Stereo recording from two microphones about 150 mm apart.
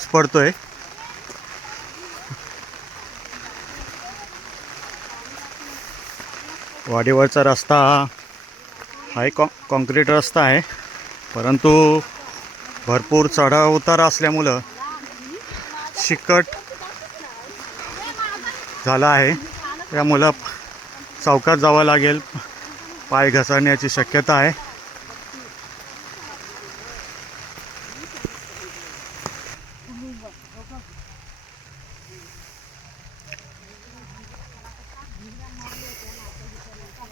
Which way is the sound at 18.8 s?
15° left (ahead or behind).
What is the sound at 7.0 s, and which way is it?
Speech, 15° left (ahead or behind).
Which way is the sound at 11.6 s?
40° left (ahead or behind).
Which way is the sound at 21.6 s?
30° left (ahead or behind).